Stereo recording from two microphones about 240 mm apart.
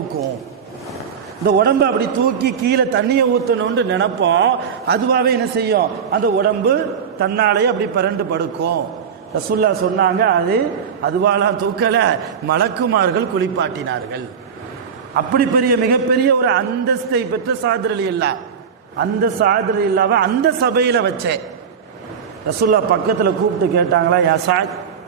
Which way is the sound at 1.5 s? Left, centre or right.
Right.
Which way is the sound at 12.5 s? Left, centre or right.
Right.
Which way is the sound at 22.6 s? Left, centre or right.
Right.